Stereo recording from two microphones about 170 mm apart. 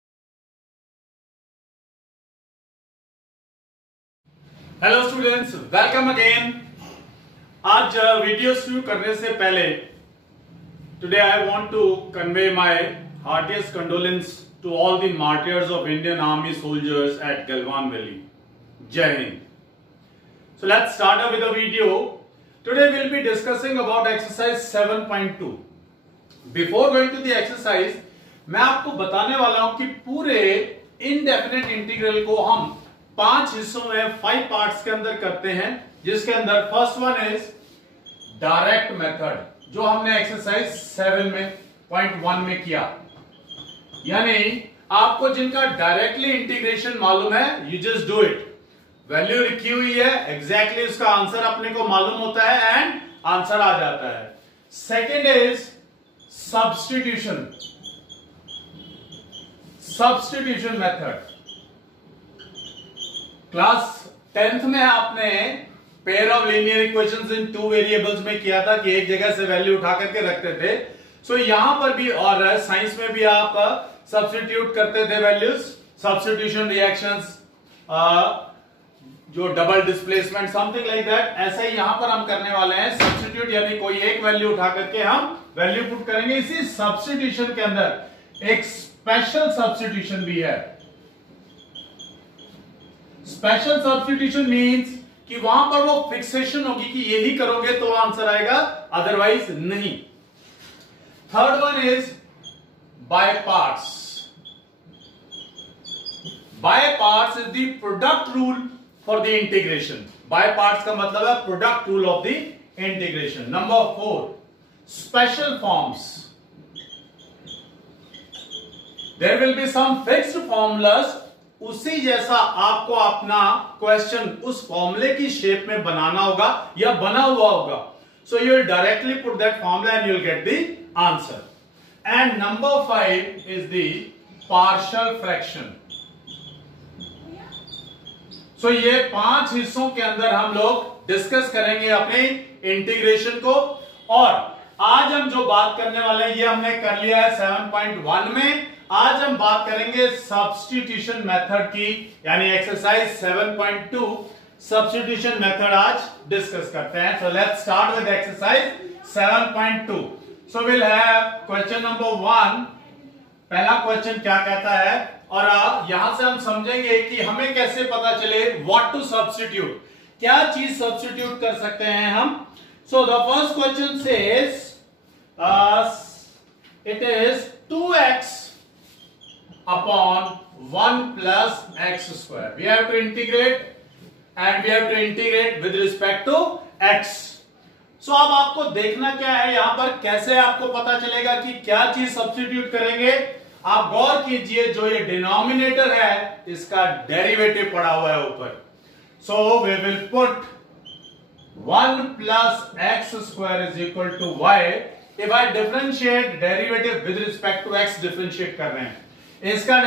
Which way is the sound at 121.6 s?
15° left (ahead or behind).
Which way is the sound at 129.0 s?
15° left (ahead or behind).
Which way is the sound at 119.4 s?
15° left (ahead or behind).